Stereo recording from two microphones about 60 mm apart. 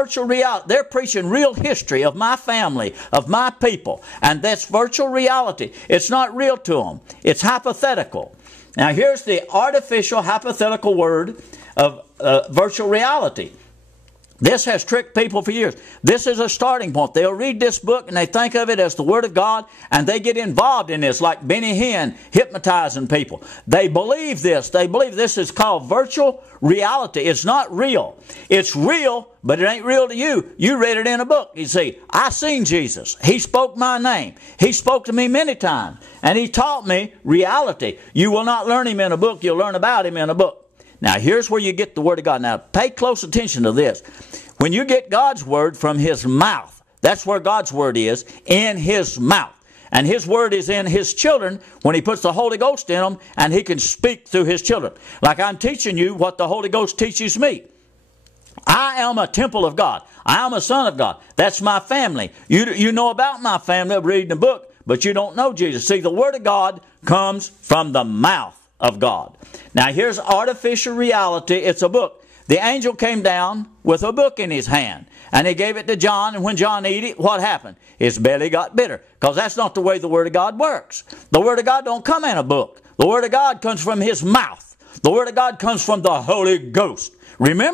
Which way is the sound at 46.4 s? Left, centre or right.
Left.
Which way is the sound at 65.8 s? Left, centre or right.
Left.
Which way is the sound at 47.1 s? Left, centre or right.
Left.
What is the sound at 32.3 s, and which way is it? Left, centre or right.
A man's voice, left.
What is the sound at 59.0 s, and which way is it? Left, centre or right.
A man's voice, left.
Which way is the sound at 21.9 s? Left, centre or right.
Left.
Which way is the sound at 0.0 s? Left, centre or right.
Left.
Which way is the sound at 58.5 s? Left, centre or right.
Left.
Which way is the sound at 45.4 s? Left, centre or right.
Left.